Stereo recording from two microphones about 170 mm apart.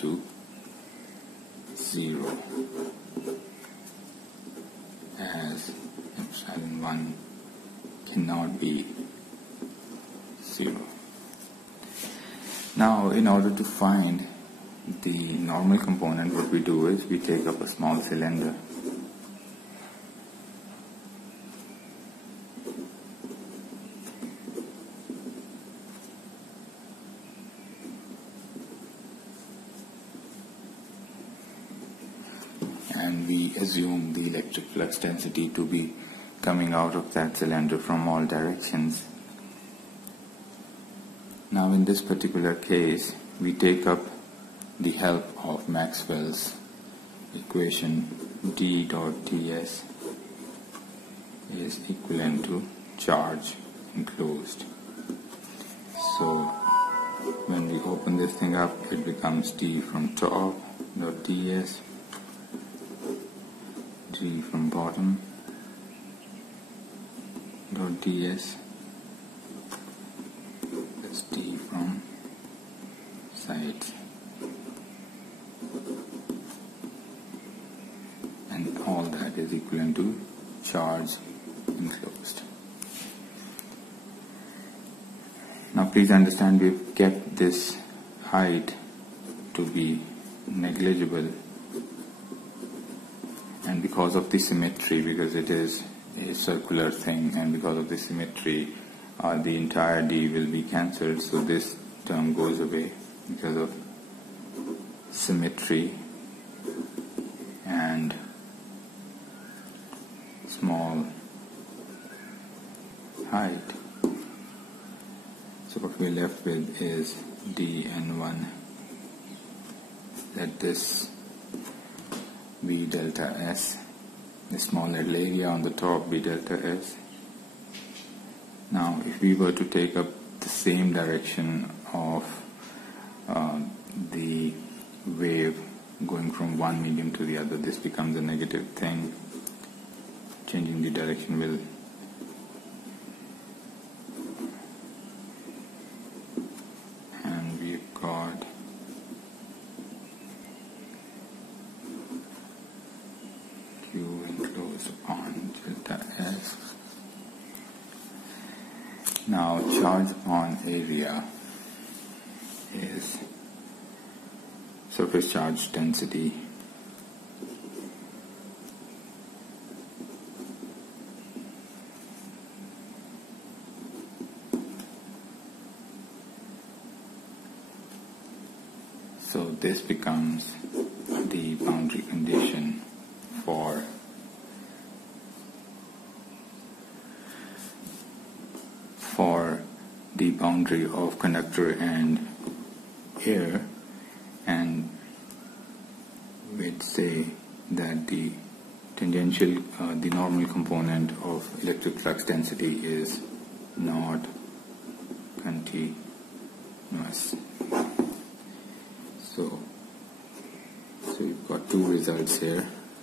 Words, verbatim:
to zero as epsilon one cannot be zero. Now, in order to find the normal component, what we do is we take up a small cylinder and we assume the electric flux density to be coming out of that cylinder from all directions. Now in this particular case, we take up the help of Maxwell's equation. D dot ds is equivalent to charge enclosed. So when we open this thing up, it becomes D from top dot ds, D from bottom dot ds, that's D from sides, and all that is equivalent to charge enclosed. Now please understand, we've kept this height to be negligible, and because of the symmetry, because it is a circular thing, and because of the symmetry, uh, the entire D will be cancelled, so this term goes away because of symmetry and small height. So what we're left with is D N one. Let this be delta S, the small little area on the top be delta S. Now if we were to take up the same direction of uh, the wave going from one medium to the other, this becomes a negative thing. Changing the direction will and we've got Q enclosed upon delta S. Now charge upon area is surface charge density so this becomes the boundary condition for for the boundary of conductor and air, and we'd say that the tangential, uh, the normal component of electric flux density is not continuous. So, so we've got two results here.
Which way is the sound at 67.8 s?
20° left (ahead or behind).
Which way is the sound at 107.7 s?
15° left (ahead or behind).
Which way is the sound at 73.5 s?
15° left (ahead or behind).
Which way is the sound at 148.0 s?
15° left (ahead or behind).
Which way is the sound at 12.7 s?
Centre (ahead or behind).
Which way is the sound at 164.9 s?
10° left (ahead or behind).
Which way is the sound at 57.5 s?
30° left (ahead or behind).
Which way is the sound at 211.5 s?
20° left (ahead or behind).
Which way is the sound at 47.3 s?
20° left (ahead or behind).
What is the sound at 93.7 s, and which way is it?
Speech, 15° left (ahead or behind).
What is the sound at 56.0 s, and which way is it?
Music, 20° left (ahead or behind).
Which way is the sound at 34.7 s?
45° left (ahead or behind).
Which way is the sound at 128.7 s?
15° left (ahead or behind).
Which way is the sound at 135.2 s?
15° left (ahead or behind).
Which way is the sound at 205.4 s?
15° left (ahead or behind).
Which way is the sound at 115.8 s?
20° left (ahead or behind).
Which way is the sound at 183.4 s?
15° left (ahead or behind).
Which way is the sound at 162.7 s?
15° left (ahead or behind).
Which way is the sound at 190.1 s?
10° left (ahead or behind).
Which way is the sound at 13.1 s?
20° left (ahead or behind).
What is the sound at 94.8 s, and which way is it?
Speech, 20° left (ahead or behind).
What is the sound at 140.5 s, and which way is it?
Speech, 15° left (ahead or behind).